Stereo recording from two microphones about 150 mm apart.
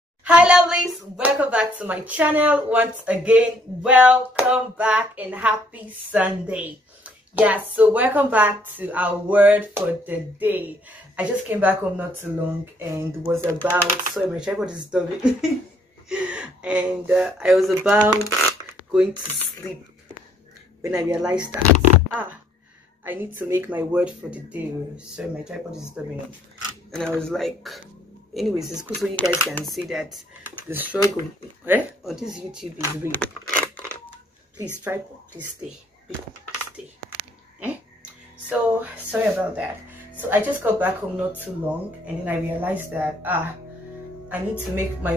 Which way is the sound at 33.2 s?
5° left (ahead or behind).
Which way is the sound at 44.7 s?
15° right (ahead or behind).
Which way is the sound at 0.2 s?
5° right (ahead or behind).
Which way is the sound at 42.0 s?
10° right (ahead or behind).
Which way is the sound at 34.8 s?
10° right (ahead or behind).